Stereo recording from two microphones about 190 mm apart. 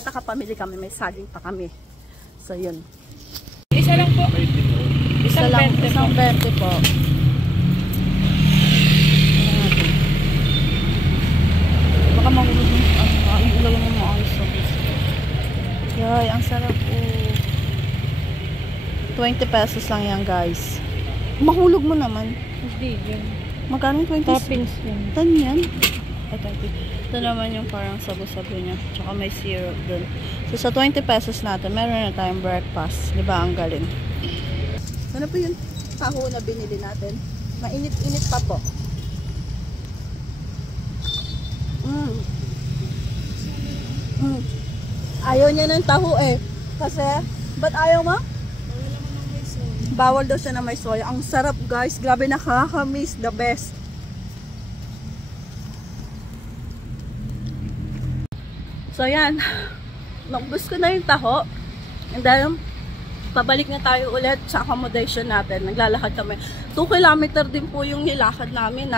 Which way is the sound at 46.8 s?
10° left (ahead or behind).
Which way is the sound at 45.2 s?
5° left (ahead or behind).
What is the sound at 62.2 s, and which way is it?
Speech, 20° left (ahead or behind).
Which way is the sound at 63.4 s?
30° left (ahead or behind).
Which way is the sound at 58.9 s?
15° left (ahead or behind).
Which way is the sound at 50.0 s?
5° left (ahead or behind).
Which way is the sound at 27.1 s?
10° left (ahead or behind).